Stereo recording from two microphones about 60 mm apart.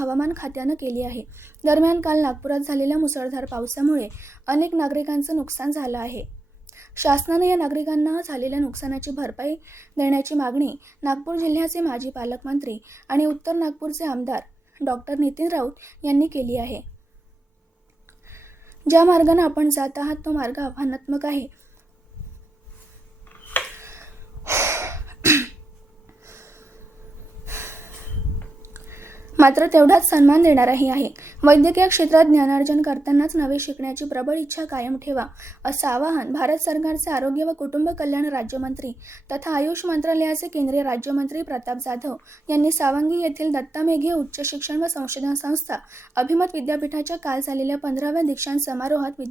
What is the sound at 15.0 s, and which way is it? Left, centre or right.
A woman's voice, right.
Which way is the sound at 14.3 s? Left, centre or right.
Right.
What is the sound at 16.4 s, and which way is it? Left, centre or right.
Speech, right.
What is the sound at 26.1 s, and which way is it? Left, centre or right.
Snort, right.